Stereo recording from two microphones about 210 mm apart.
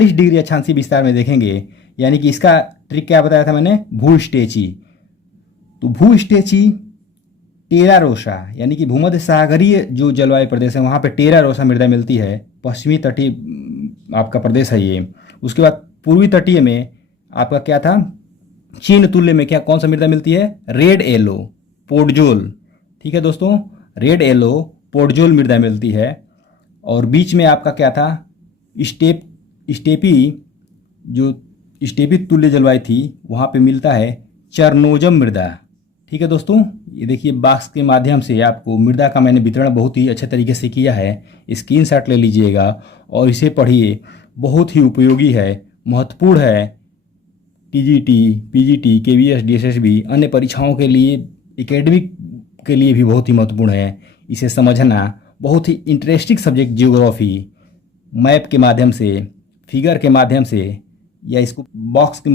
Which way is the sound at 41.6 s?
55° left (ahead or behind).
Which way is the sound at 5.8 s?
55° left (ahead or behind).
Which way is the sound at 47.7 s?
50° left (ahead or behind).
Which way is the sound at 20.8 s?
55° left (ahead or behind).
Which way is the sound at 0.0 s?
55° left (ahead or behind).